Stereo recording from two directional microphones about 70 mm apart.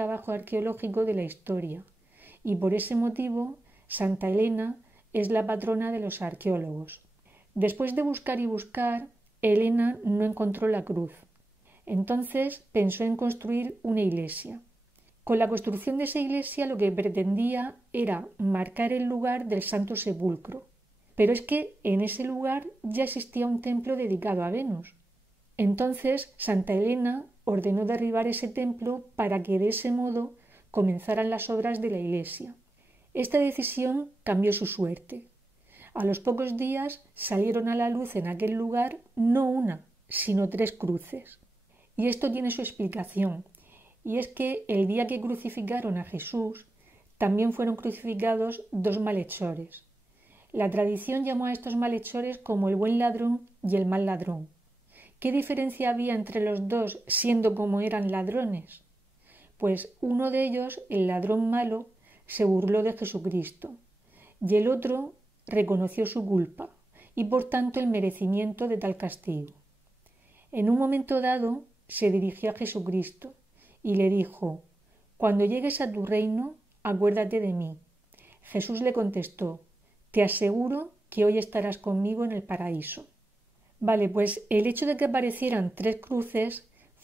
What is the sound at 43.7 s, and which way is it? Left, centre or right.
Speech, right.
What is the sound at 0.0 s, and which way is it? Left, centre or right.
Speech, right.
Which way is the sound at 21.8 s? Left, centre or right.
Right.